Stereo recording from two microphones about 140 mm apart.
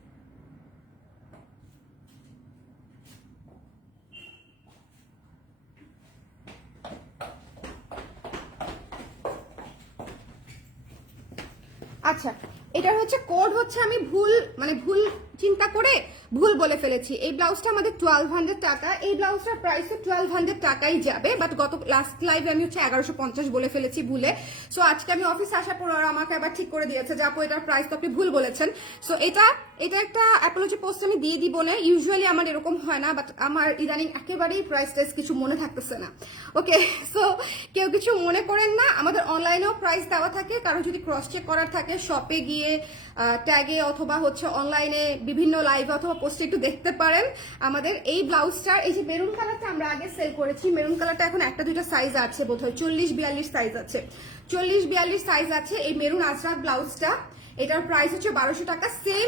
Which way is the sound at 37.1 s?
30° right (ahead or behind).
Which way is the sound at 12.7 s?
35° right (ahead or behind).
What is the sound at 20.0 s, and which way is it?
A woman's voice, 30° right (ahead or behind).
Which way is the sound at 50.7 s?
25° right (ahead or behind).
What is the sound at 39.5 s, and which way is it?
A woman's voice, 30° right (ahead or behind).